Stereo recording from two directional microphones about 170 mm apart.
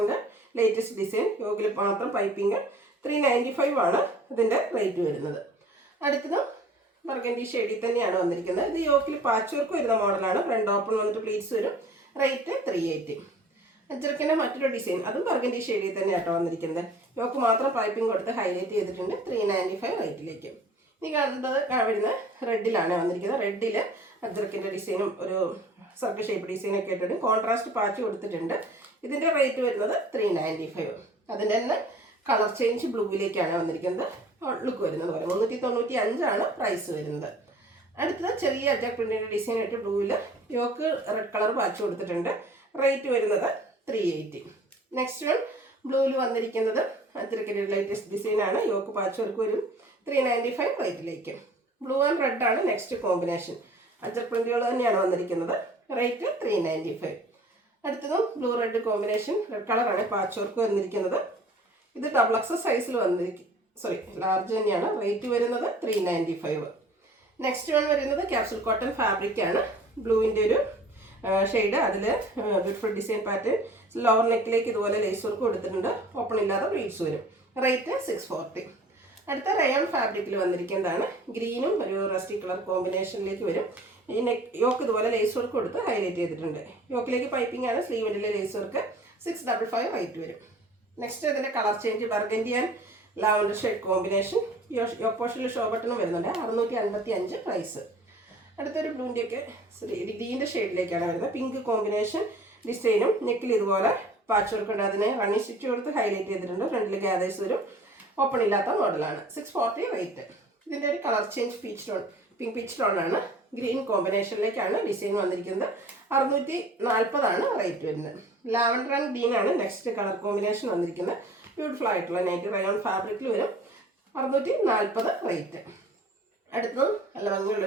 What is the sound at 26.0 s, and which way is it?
Speech, 15° right (ahead or behind).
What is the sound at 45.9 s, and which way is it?
Speech, 15° right (ahead or behind).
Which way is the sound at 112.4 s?
15° right (ahead or behind).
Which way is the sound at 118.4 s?
15° right (ahead or behind).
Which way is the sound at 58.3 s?
15° right (ahead or behind).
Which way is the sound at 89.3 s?
15° right (ahead or behind).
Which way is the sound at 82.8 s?
15° right (ahead or behind).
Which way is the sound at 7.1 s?
15° right (ahead or behind).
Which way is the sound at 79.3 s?
15° right (ahead or behind).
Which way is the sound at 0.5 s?
15° right (ahead or behind).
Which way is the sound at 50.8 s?
15° right (ahead or behind).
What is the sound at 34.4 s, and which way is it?
Speech, 15° right (ahead or behind).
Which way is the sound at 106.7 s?
15° right (ahead or behind).